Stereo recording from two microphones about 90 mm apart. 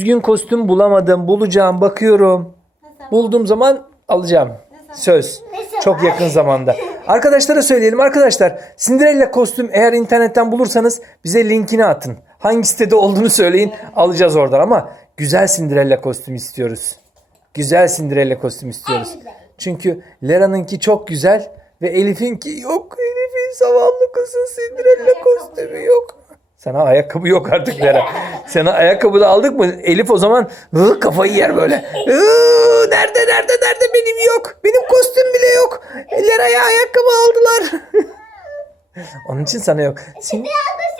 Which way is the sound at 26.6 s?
30° right (ahead or behind).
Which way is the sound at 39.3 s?
30° right (ahead or behind).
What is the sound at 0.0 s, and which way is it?
Speech, 15° right (ahead or behind).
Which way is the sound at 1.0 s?
35° right (ahead or behind).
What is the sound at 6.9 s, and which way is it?
Speech, 40° right (ahead or behind).